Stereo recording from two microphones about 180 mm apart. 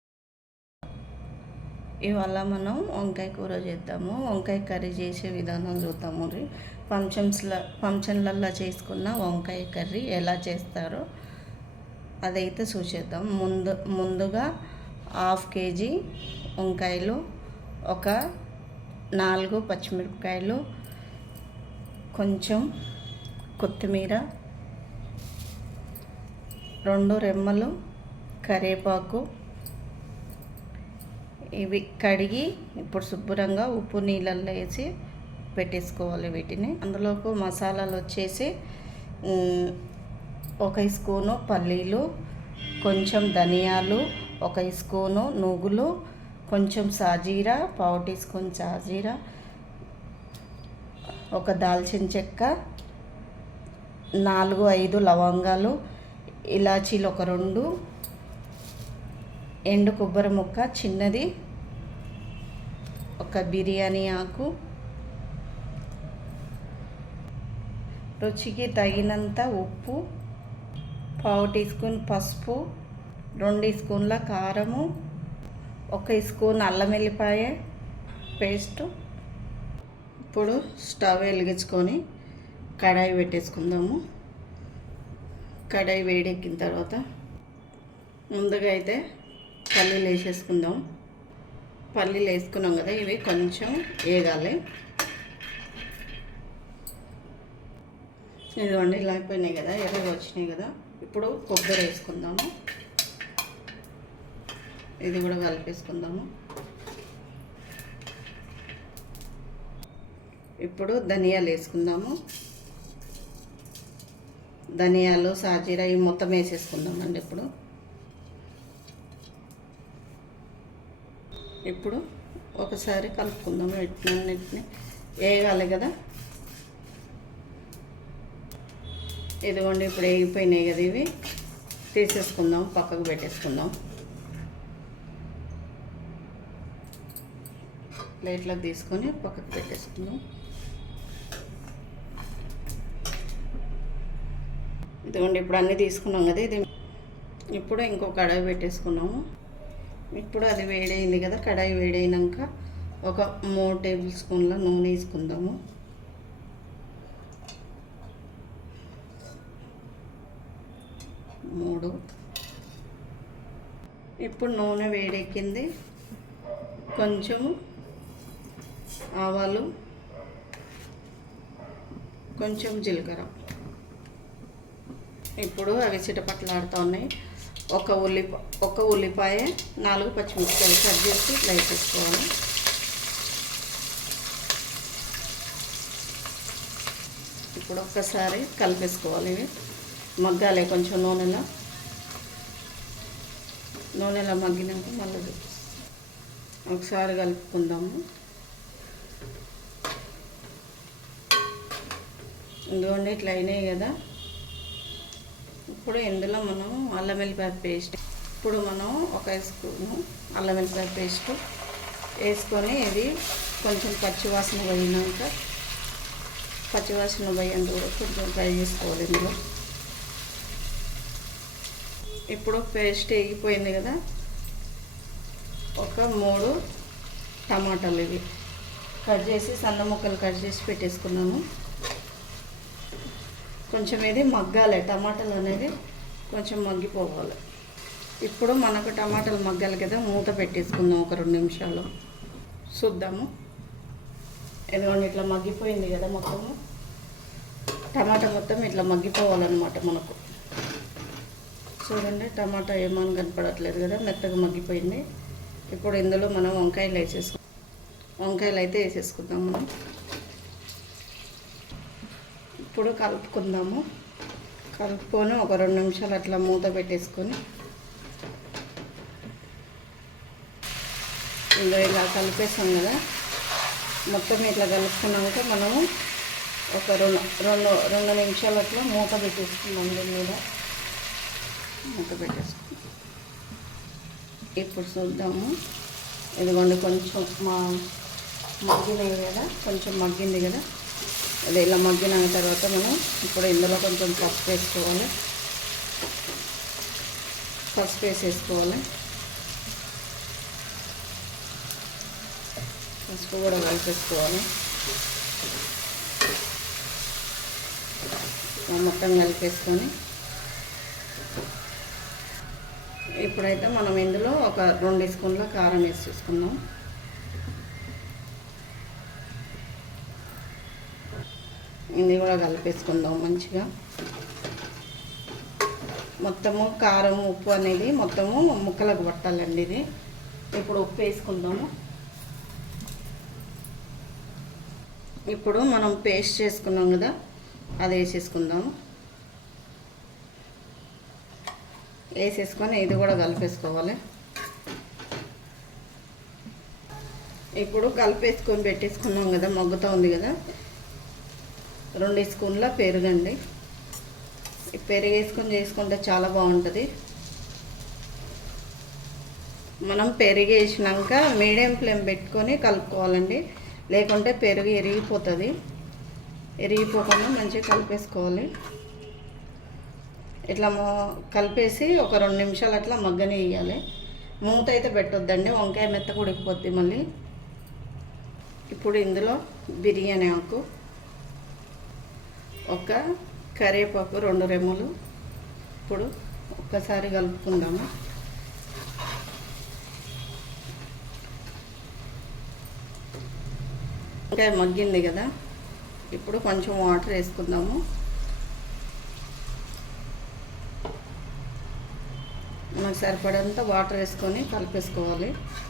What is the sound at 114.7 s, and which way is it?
Speech, 65° left (ahead or behind).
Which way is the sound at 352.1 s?
70° left (ahead or behind).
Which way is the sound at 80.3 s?
55° left (ahead or behind).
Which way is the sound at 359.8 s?
60° left (ahead or behind).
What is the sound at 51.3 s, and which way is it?
A woman's voice, 10° left (ahead or behind).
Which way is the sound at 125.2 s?
70° left (ahead or behind).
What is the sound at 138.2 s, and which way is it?
A woman's voice, 55° left (ahead or behind).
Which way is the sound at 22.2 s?
10° right (ahead or behind).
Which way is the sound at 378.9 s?
55° left (ahead or behind).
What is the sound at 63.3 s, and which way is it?
A woman's voice, centre (ahead or behind).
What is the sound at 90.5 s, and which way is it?
A woman's voice, 55° left (ahead or behind).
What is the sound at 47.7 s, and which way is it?
A woman's voice, 10° left (ahead or behind).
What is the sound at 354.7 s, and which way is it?
A woman's voice, 70° left (ahead or behind).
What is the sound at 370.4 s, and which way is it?
A woman's voice, 60° left (ahead or behind).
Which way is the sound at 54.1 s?
10° left (ahead or behind).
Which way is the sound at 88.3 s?
60° left (ahead or behind).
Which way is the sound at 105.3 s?
65° left (ahead or behind).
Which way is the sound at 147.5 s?
60° left (ahead or behind).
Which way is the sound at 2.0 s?
Centre (ahead or behind).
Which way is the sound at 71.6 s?
10° left (ahead or behind).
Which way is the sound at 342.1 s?
70° left (ahead or behind).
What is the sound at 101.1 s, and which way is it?
Speech, 60° left (ahead or behind).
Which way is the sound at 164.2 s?
60° left (ahead or behind).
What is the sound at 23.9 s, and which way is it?
A woman's voice, 10° right (ahead or behind).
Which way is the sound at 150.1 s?
65° left (ahead or behind).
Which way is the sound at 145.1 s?
45° left (ahead or behind).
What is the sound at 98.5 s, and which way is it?
Speech, 60° left (ahead or behind).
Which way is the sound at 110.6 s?
60° left (ahead or behind).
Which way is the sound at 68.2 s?
10° left (ahead or behind).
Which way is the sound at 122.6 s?
65° left (ahead or behind).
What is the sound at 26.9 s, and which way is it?
A woman's voice, 5° right (ahead or behind).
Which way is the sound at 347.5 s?
70° left (ahead or behind).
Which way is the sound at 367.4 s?
65° left (ahead or behind).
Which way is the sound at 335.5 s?
65° left (ahead or behind).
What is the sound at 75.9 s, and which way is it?
A woman's voice, 10° left (ahead or behind).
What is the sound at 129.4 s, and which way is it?
A woman's voice, 55° left (ahead or behind).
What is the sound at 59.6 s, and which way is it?
A woman's voice, 10° left (ahead or behind).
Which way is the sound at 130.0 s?
70° left (ahead or behind).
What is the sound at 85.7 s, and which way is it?
A woman's voice, 60° left (ahead or behind).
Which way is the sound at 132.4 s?
60° left (ahead or behind).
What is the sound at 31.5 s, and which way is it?
A woman's voice, 5° right (ahead or behind).